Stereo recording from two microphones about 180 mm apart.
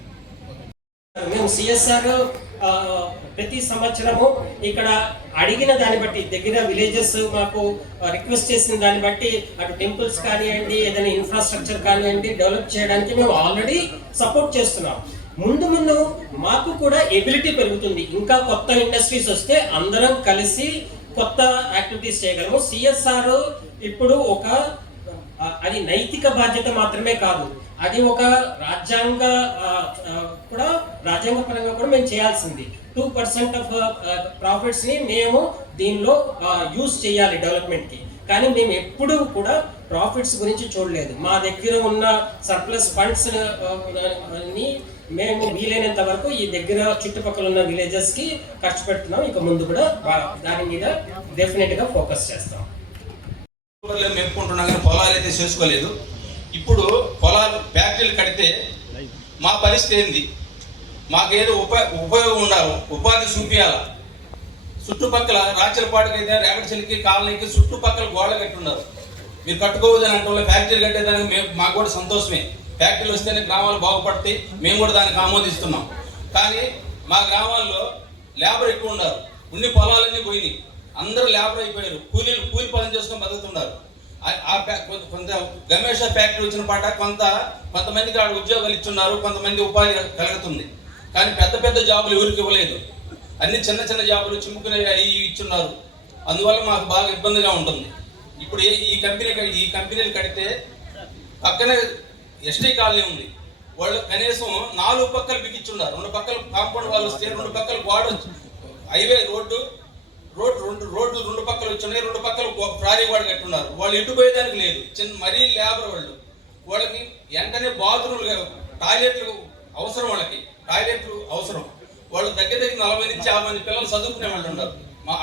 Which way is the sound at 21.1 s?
50° left (ahead or behind).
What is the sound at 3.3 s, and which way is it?
A woman's voice, 50° left (ahead or behind).